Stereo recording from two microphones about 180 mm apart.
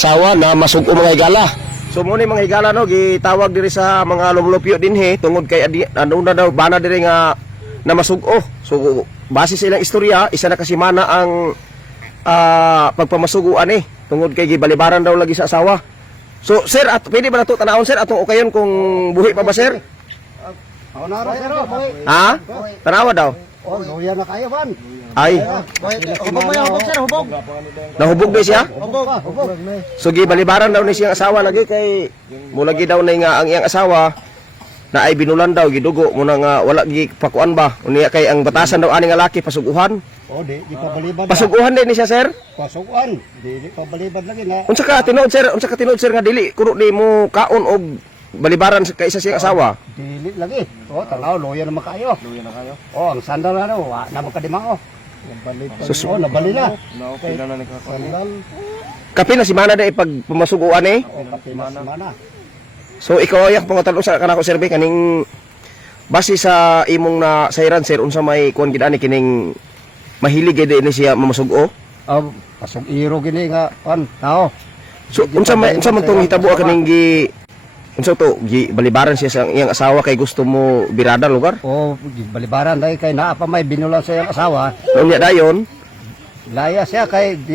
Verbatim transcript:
sawa na masug-o mga higala. So mo ni mga higala no gitawag diri sa mga lumlupyo dinhi tungod kay ano na daw bana diri nga na masug-o. So base sa ilang istorya, isa na kasi mana ang uh, pagpamasuguan eh tungod kay gibalibaran daw lagi sa asawa. So sir, at pwede ba nato tanawon sir atong okayon kung buhi pa ba sir? Oh, naro sir. Ha? Tanawa daw. Oh, luya na kayo man. Ay. Hubog ba yung hubog sir? Hubog. Nahubog ba siya? Hubog. Hubog. So gibalibaran daw ni siyang asawa lagi kay mulagi daw na nga ang iyang asawa na ay binulan daw gidugo mo na nga wala gi pakuan ba unya kay ang batasan daw ani nga laki pasuguhan. Oh, di di pabalibad. Pasuguhan din ni siya sir? Pasuguhan. Di di pabalibad lagi na. Unsa ka tinuod sir? Unsa ka tinuod sir nga dili kuno ni mo kaon og balibaran kay isa siyang asawa? Dili lagi. Oh, tanaw loya na makayo. Loya na kayo. Oh, ang sandal na daw na makadimao. Nabalibad. Oh, nabali na. No, pila na nagkakasandal. Kapi na si mana da ipag pamasuguan eh? Oh, kapi na si mana. So ikaw yak pangutan sa kanako sir be kaning base sa imong na sayran sir unsa may kuan gid ani kining mahilig gid ni siya mamasugo? Ah, uh, pasog iro gini nga kan tao. So unsa may unsa man tong hitabo kaning gi unsa to gi balibaran siya sa iyang asawa kay gusto mo birada lugar? Oh, balibaran dai kay naa pa may binulan sa iyang asawa. Unya dayon laya siya kay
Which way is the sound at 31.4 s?
15° left (ahead or behind).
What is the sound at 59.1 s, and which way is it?
Speech, centre (ahead or behind).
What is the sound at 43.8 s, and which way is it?
Speech, 40° right (ahead or behind).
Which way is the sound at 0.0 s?
30° right (ahead or behind).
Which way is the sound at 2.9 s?
20° left (ahead or behind).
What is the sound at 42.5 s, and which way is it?
Speech, 45° right (ahead or behind).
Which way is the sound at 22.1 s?
5° left (ahead or behind).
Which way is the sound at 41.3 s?
Centre (ahead or behind).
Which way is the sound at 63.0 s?
Centre (ahead or behind).